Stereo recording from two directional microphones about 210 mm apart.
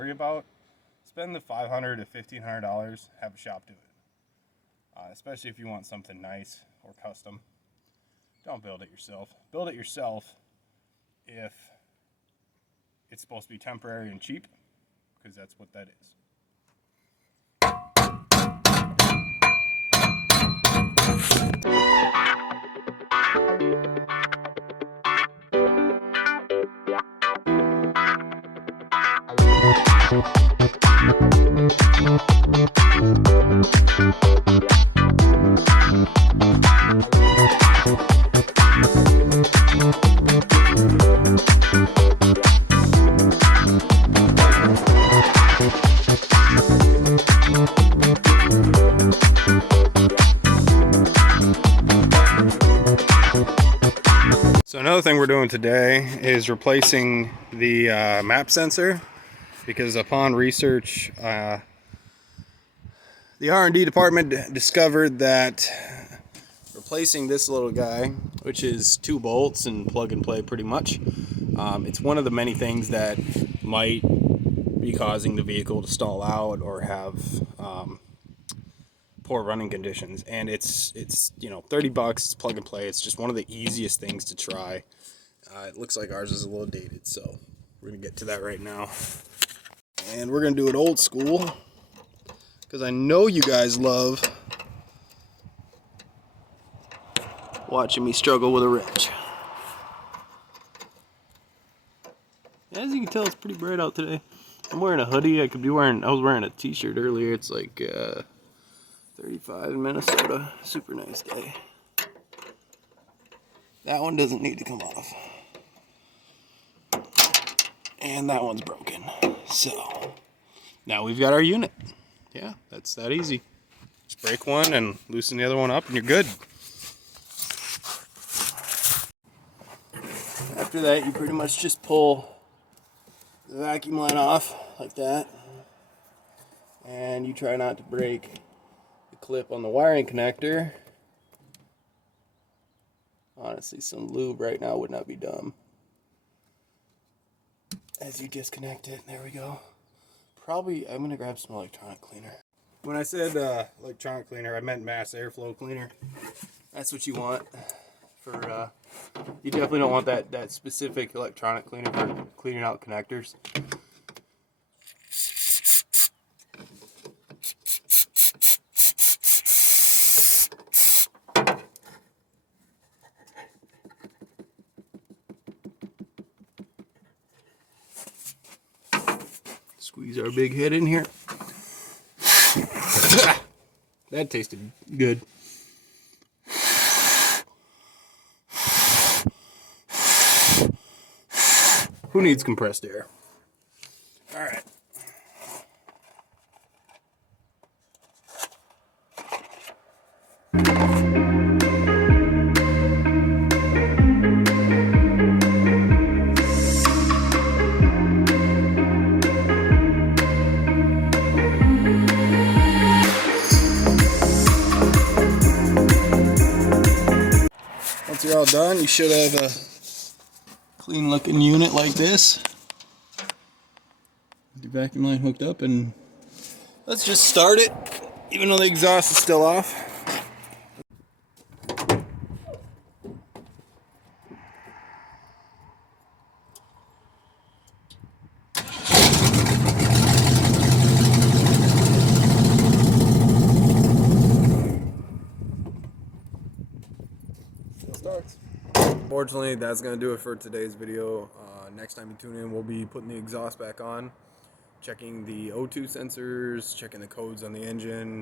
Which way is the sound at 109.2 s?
25° right (ahead or behind).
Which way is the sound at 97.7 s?
Centre (ahead or behind).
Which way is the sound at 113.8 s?
45° right (ahead or behind).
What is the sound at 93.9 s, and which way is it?
Speech, 5° right (ahead or behind).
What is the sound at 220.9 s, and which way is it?
Speech, 20° right (ahead or behind).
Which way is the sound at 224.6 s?
20° right (ahead or behind).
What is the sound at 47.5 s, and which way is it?
Music, centre (ahead or behind).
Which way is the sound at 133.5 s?
20° right (ahead or behind).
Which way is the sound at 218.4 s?
15° right (ahead or behind).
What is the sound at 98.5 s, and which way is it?
Speech, 20° right (ahead or behind).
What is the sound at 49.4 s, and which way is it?
Music, centre (ahead or behind).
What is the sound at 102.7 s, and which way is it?
Speech, 30° right (ahead or behind).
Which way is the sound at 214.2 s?
Centre (ahead or behind).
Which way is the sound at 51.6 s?
Centre (ahead or behind).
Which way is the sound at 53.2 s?
Centre (ahead or behind).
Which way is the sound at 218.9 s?
25° right (ahead or behind).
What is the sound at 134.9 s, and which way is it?
Speech, centre (ahead or behind).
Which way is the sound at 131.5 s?
20° right (ahead or behind).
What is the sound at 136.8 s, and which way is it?
Speech, 25° right (ahead or behind).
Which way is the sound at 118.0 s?
35° right (ahead or behind).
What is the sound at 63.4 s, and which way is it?
Speech, 20° right (ahead or behind).